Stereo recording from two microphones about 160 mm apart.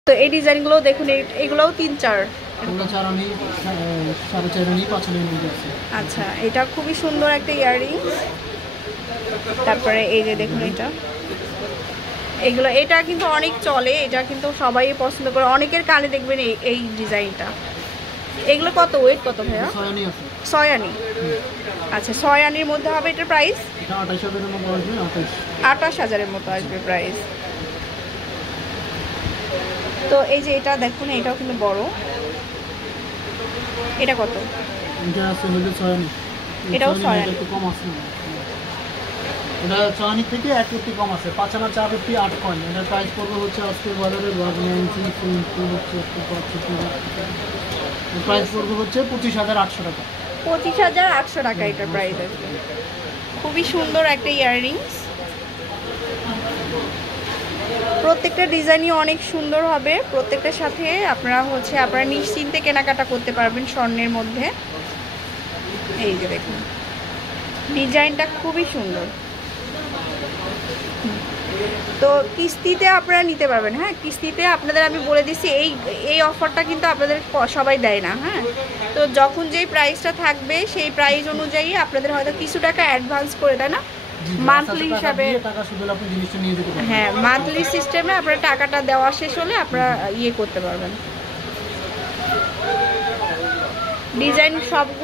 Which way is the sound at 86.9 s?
5° right (ahead or behind).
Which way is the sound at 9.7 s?
5° right (ahead or behind).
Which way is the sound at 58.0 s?
20° right (ahead or behind).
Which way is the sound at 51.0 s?
15° right (ahead or behind).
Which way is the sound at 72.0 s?
20° right (ahead or behind).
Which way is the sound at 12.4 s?
10° right (ahead or behind).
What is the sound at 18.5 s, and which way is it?
A woman's voice, 10° right (ahead or behind).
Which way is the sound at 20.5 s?
15° right (ahead or behind).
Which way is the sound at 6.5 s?
15° right (ahead or behind).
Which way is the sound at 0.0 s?
15° right (ahead or behind).